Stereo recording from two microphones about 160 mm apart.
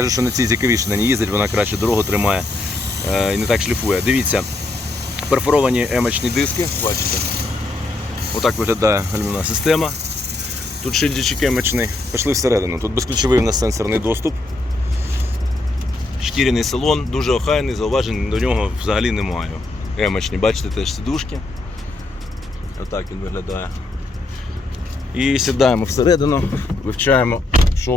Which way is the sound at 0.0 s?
20° right (ahead or behind).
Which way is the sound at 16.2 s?
Centre (ahead or behind).